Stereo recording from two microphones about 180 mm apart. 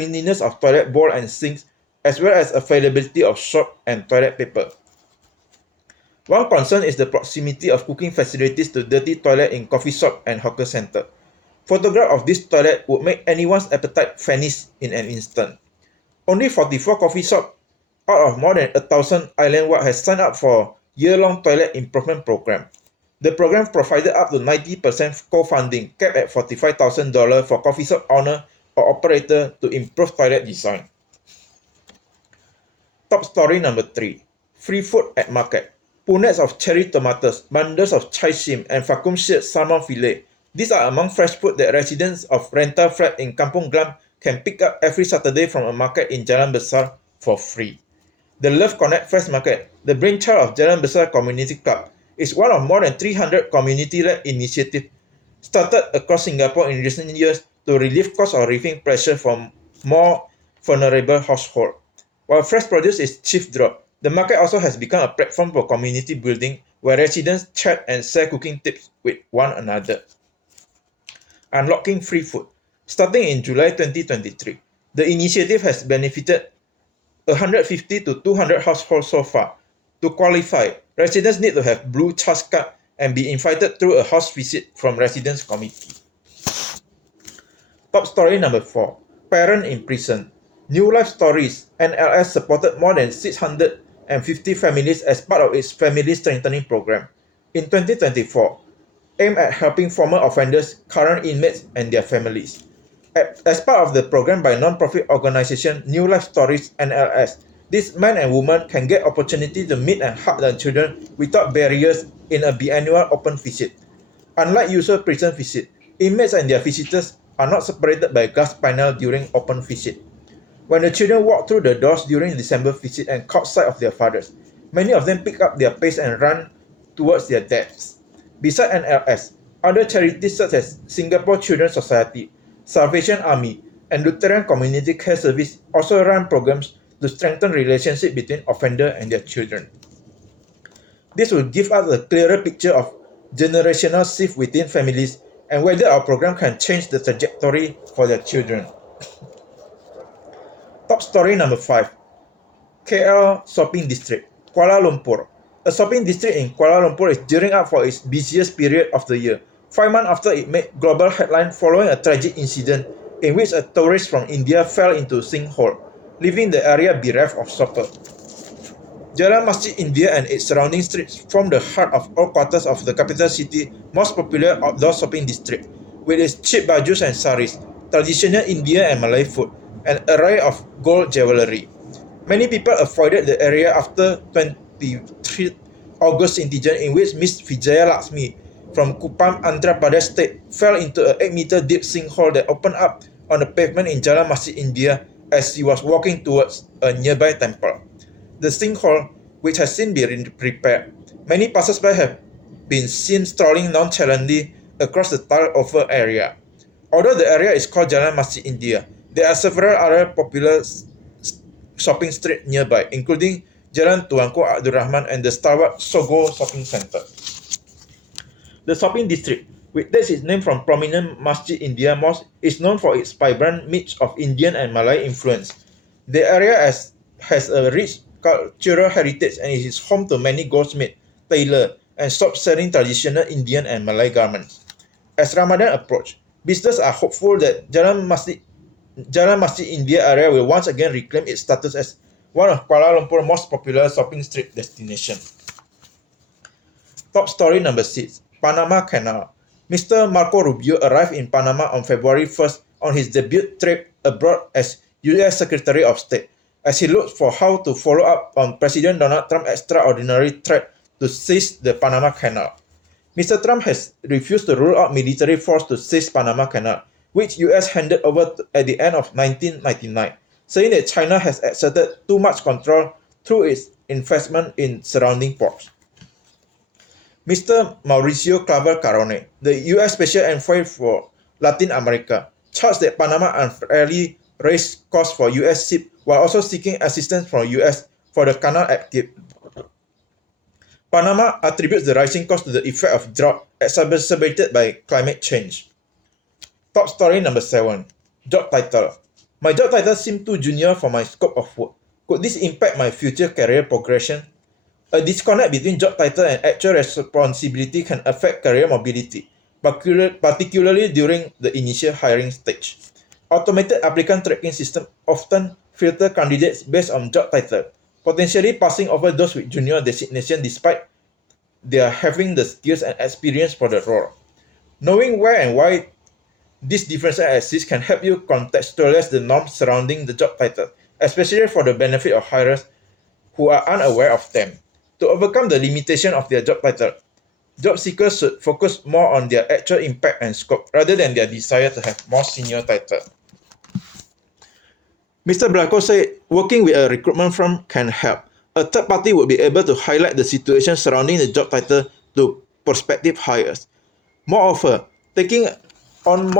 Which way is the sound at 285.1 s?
55° left (ahead or behind).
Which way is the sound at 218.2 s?
45° left (ahead or behind).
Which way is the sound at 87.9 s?
50° left (ahead or behind).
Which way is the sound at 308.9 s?
55° left (ahead or behind).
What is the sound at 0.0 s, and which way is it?
Speech, 50° left (ahead or behind).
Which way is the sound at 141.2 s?
55° left (ahead or behind).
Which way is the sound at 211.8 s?
55° left (ahead or behind).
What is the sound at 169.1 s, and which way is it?
A man's voice, 55° left (ahead or behind).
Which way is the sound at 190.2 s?
60° left (ahead or behind).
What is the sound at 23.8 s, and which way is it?
Speech, 50° left (ahead or behind).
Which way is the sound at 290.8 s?
50° left (ahead or behind).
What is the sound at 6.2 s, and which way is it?
Speech, 45° left (ahead or behind).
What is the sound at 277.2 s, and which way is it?
Speech, 55° left (ahead or behind).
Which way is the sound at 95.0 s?
50° left (ahead or behind).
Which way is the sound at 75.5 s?
50° left (ahead or behind).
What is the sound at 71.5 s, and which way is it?
Speech, 60° left (ahead or behind).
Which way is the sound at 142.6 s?
50° left (ahead or behind).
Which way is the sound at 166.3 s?
50° left (ahead or behind).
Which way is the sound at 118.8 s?
50° left (ahead or behind).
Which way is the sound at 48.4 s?
50° left (ahead or behind).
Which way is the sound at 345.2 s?
45° left (ahead or behind).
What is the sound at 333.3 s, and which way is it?
Speech, 55° left (ahead or behind).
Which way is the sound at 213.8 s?
55° left (ahead or behind).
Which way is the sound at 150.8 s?
50° left (ahead or behind).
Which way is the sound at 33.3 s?
45° left (ahead or behind).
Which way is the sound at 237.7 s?
55° left (ahead or behind).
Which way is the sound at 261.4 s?
55° left (ahead or behind).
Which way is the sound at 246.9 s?
55° left (ahead or behind).